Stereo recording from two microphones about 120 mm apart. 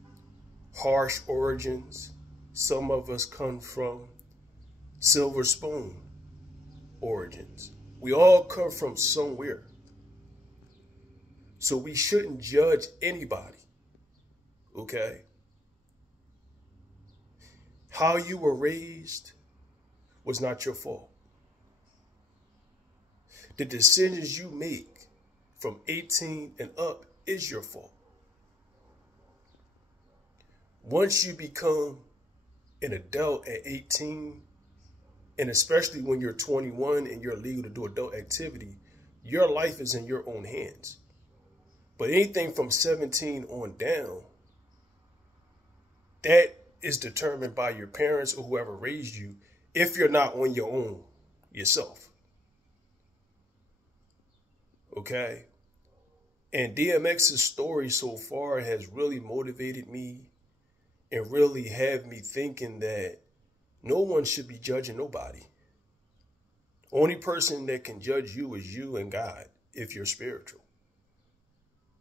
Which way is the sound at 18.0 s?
25° right (ahead or behind).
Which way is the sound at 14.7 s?
25° right (ahead or behind).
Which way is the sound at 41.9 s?
25° right (ahead or behind).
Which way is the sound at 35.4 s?
25° right (ahead or behind).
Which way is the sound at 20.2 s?
25° right (ahead or behind).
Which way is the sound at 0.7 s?
25° right (ahead or behind).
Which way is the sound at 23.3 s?
25° right (ahead or behind).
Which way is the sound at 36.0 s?
25° right (ahead or behind).